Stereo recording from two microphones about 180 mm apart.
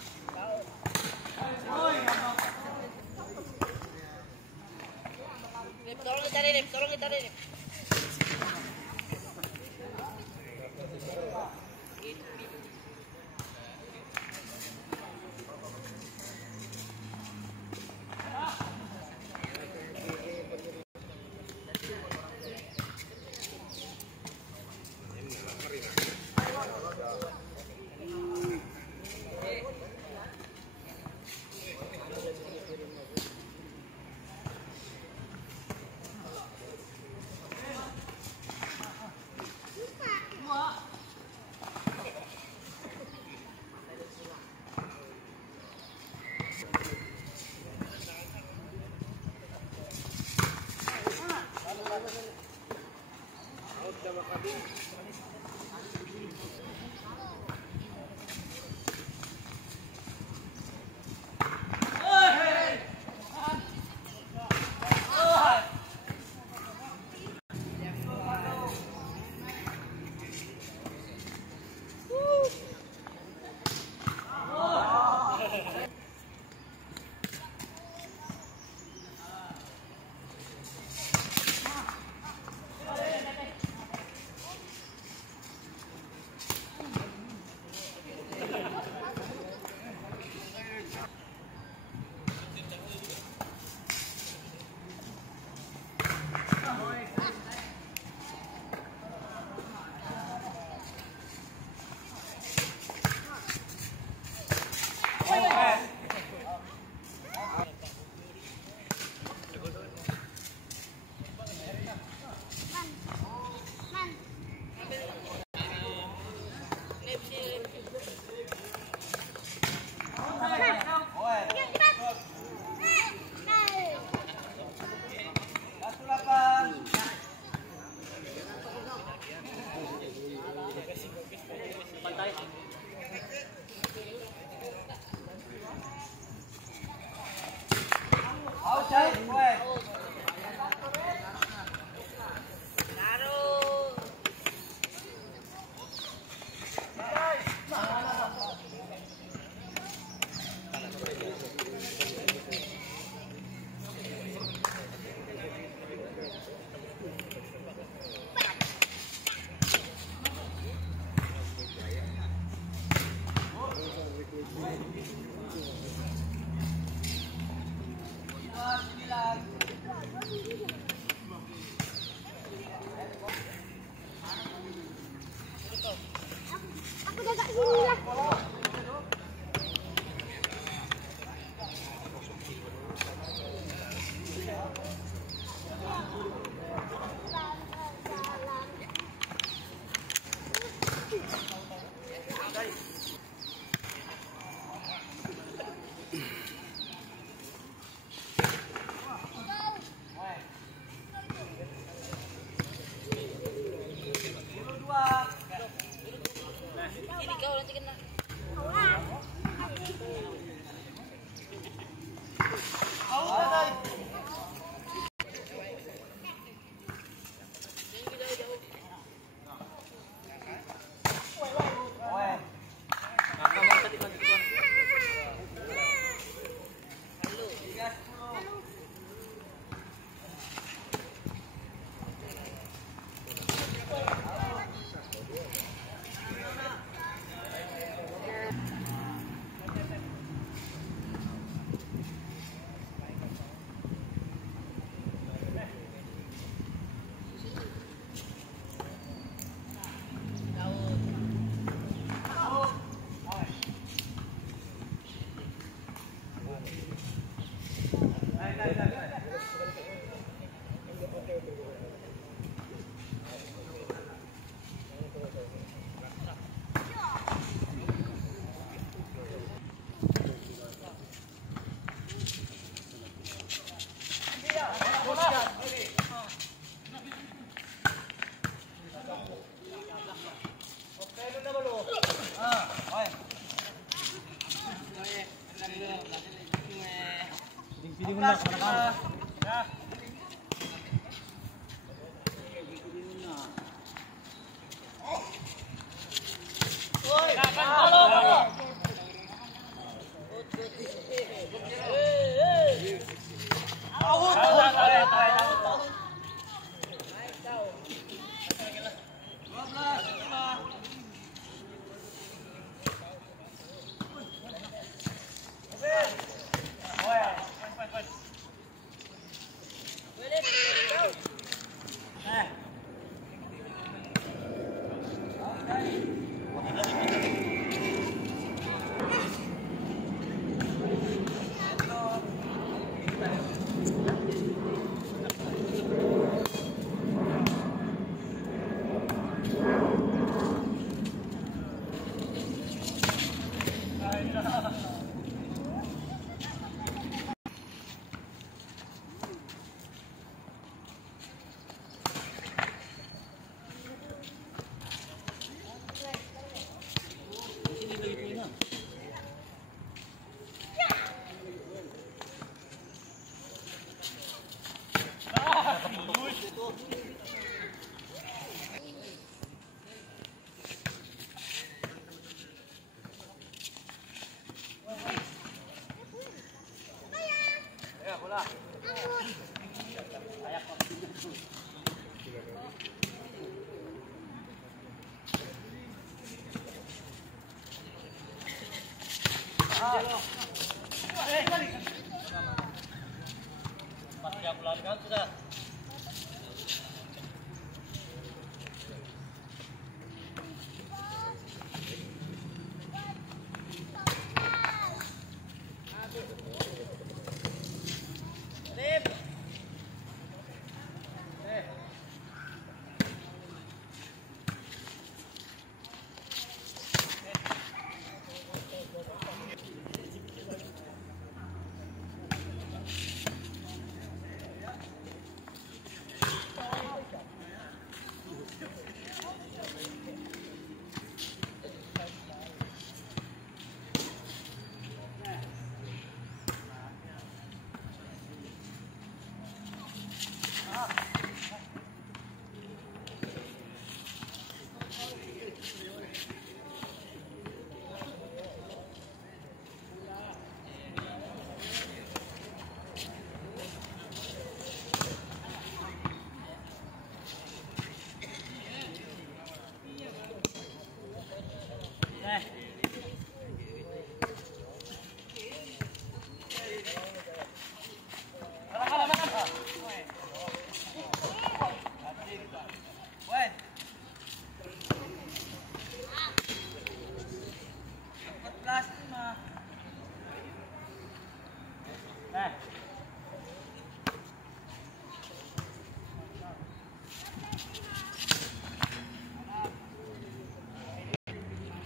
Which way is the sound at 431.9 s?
15° left (ahead or behind).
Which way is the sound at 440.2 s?
Centre (ahead or behind).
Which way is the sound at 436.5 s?
45° left (ahead or behind).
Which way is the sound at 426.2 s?
15° left (ahead or behind).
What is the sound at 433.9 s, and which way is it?
Chop, 40° left (ahead or behind).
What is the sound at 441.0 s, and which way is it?
Chop, 5° right (ahead or behind).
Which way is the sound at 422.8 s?
Centre (ahead or behind).